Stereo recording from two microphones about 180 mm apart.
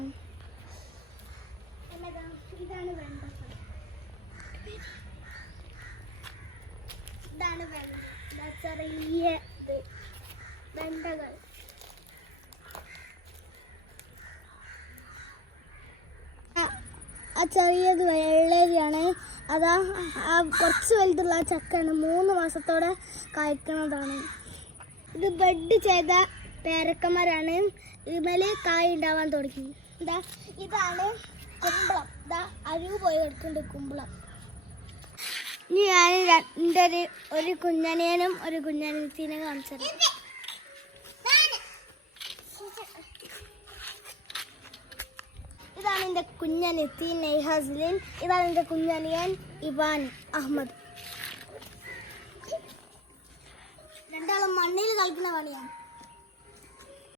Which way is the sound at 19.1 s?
35° right (ahead or behind).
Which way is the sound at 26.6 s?
55° right (ahead or behind).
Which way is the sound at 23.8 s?
35° right (ahead or behind).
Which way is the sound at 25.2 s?
45° right (ahead or behind).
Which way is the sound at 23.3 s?
20° right (ahead or behind).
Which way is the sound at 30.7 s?
20° right (ahead or behind).